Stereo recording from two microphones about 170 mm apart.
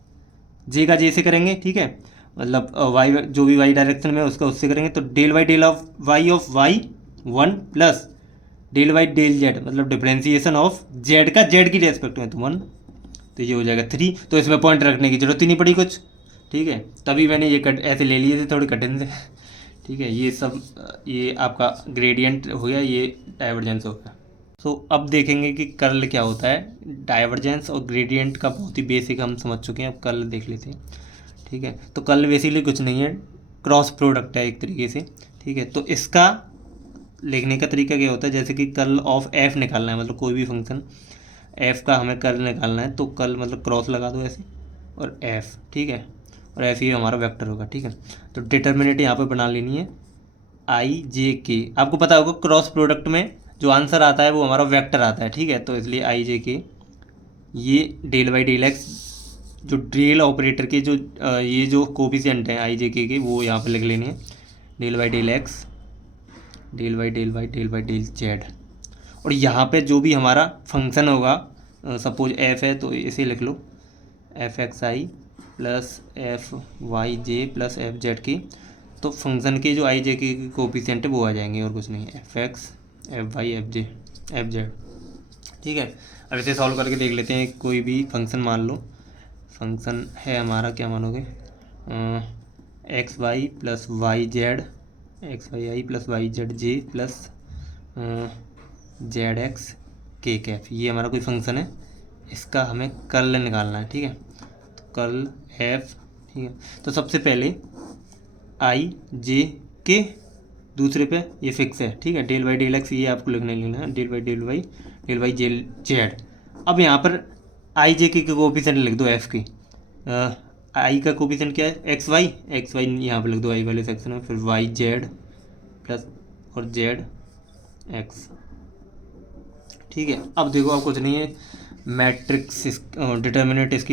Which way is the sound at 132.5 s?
40° right (ahead or behind).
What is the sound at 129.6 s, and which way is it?
Speech, 35° right (ahead or behind).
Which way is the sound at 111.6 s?
35° right (ahead or behind).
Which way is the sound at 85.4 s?
25° right (ahead or behind).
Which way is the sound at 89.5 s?
45° right (ahead or behind).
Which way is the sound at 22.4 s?
30° right (ahead or behind).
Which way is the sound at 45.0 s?
40° right (ahead or behind).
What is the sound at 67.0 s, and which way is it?
Speech, 40° right (ahead or behind).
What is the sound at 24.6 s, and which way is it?
Speech, 40° right (ahead or behind).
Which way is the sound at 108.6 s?
35° right (ahead or behind).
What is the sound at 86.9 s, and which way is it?
Speech, 40° right (ahead or behind).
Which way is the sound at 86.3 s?
10° right (ahead or behind).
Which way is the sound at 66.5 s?
40° right (ahead or behind).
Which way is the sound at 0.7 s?
30° right (ahead or behind).